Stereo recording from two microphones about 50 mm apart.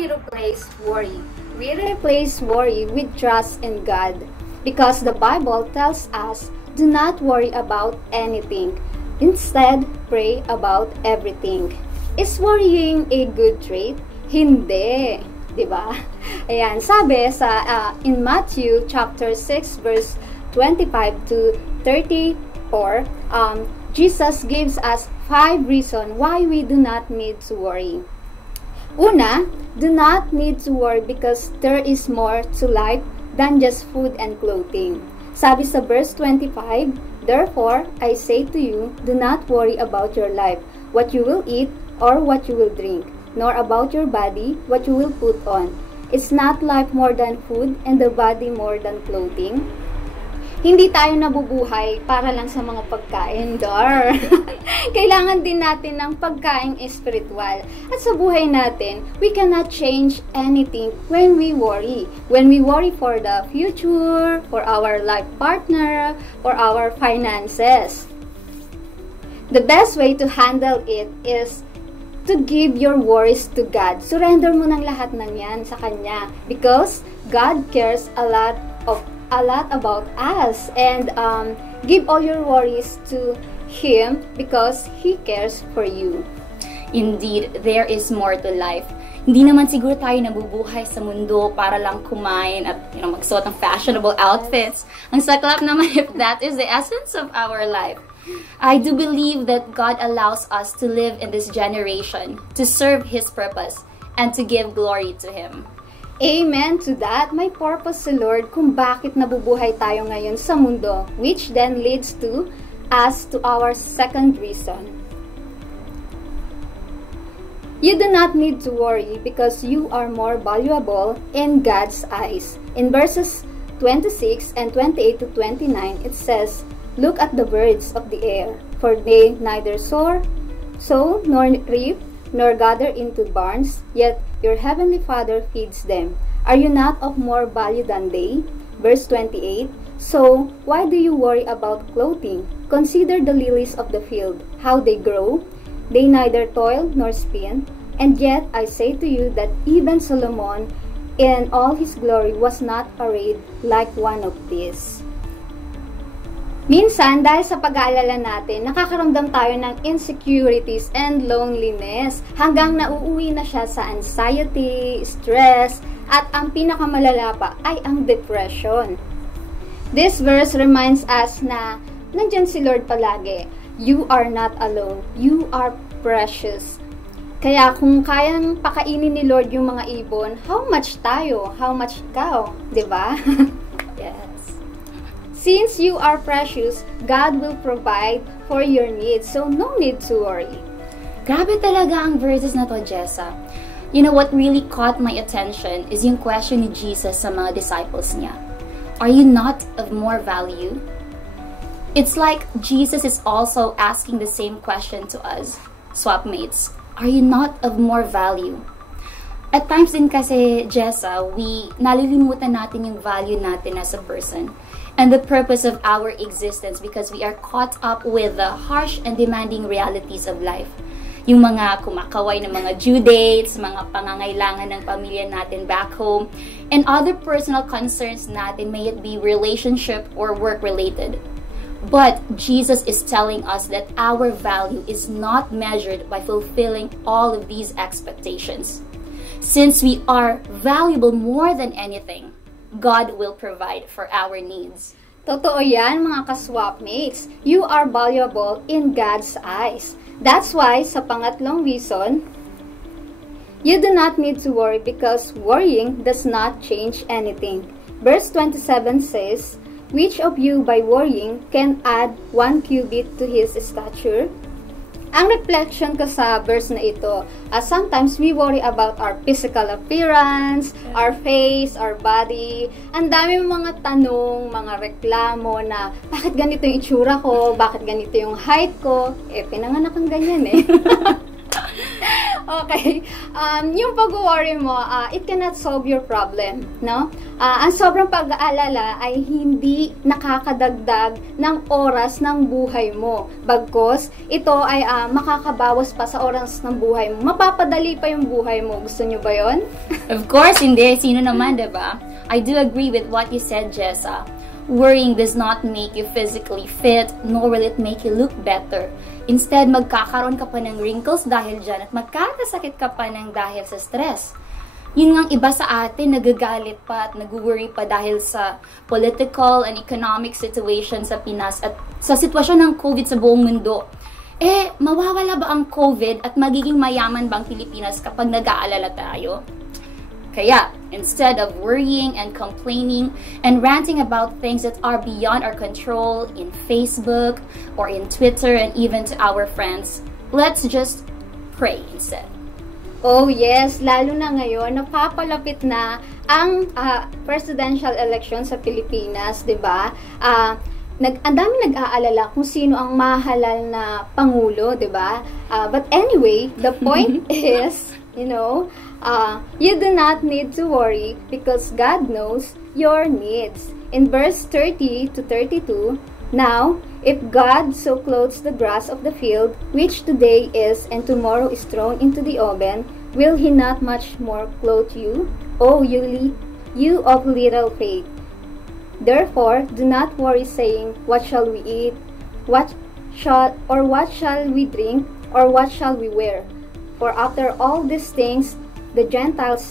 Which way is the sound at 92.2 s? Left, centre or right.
Right.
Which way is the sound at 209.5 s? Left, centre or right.
Right.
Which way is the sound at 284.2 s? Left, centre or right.
Left.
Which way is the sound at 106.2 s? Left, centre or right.
Left.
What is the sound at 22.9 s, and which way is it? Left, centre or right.
A child's voice, left.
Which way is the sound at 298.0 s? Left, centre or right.
Left.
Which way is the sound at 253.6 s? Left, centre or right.
Left.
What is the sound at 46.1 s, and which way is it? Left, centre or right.
A woman's voice, left.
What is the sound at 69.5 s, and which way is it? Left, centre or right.
A woman's voice, left.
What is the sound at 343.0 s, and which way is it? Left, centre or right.
A woman's voice, left.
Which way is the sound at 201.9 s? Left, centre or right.
Right.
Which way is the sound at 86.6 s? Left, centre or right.
Right.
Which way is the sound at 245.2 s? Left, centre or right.
Left.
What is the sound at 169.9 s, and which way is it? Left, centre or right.
A woman's voice, left.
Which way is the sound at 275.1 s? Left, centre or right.
Left.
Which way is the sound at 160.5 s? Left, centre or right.
Left.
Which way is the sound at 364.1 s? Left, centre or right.
Left.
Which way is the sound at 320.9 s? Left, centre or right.
Right.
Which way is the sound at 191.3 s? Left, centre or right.
Right.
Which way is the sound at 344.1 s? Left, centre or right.
Left.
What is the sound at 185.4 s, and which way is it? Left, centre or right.
Speech, left.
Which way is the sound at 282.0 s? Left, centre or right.
Left.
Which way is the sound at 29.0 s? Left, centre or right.
Left.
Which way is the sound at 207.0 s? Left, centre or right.
Right.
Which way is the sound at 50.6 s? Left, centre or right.
Left.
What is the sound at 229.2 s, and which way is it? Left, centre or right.
A woman's voice, right.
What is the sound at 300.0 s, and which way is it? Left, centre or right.
A woman's voice, right.